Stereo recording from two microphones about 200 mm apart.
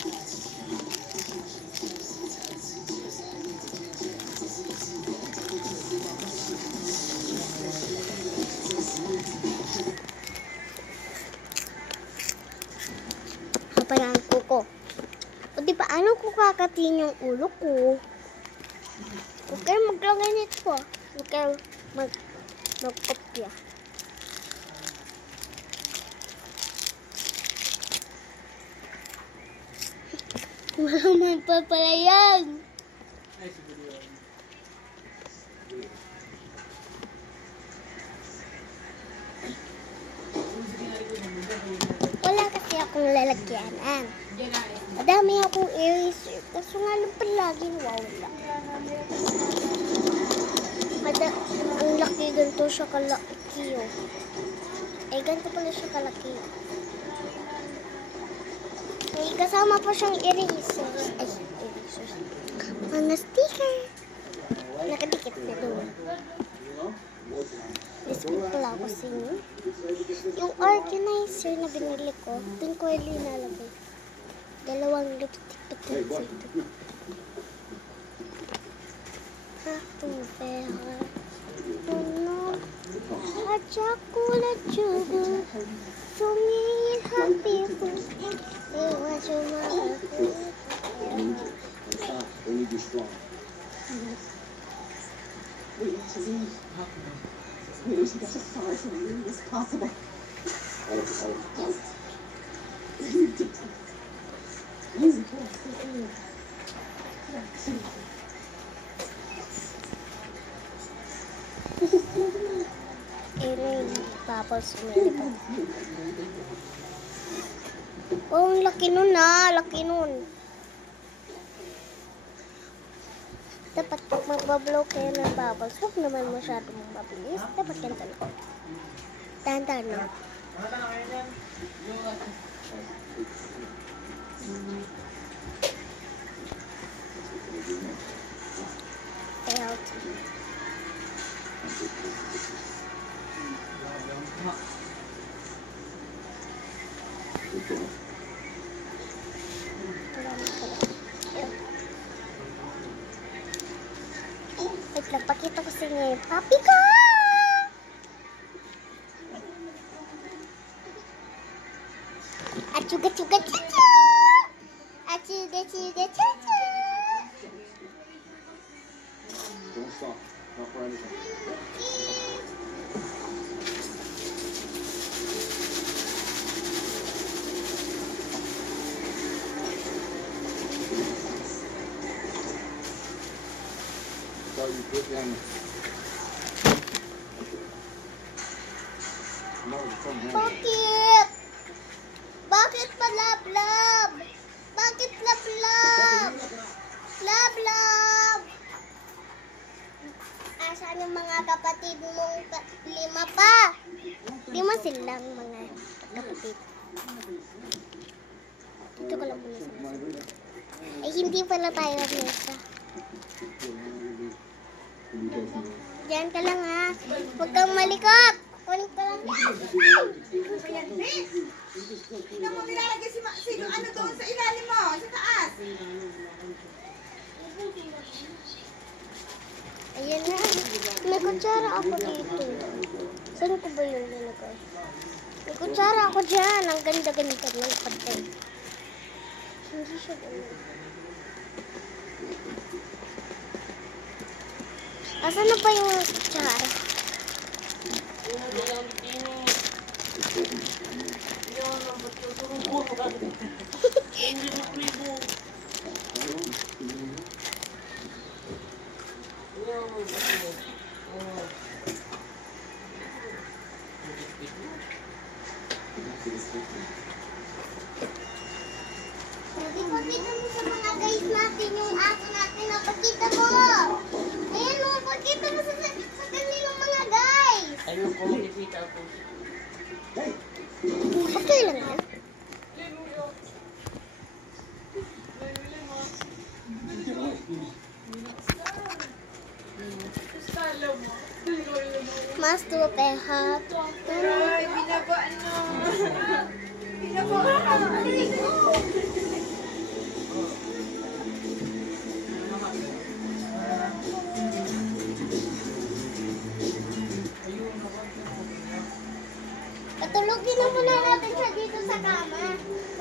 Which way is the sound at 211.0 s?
Centre (ahead or behind).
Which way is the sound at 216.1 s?
Centre (ahead or behind).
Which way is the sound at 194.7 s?
15° left (ahead or behind).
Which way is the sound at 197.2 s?
10° left (ahead or behind).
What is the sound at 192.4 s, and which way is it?
Child singing, 15° left (ahead or behind).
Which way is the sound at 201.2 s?
15° left (ahead or behind).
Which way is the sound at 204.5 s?
Centre (ahead or behind).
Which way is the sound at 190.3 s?
15° left (ahead or behind).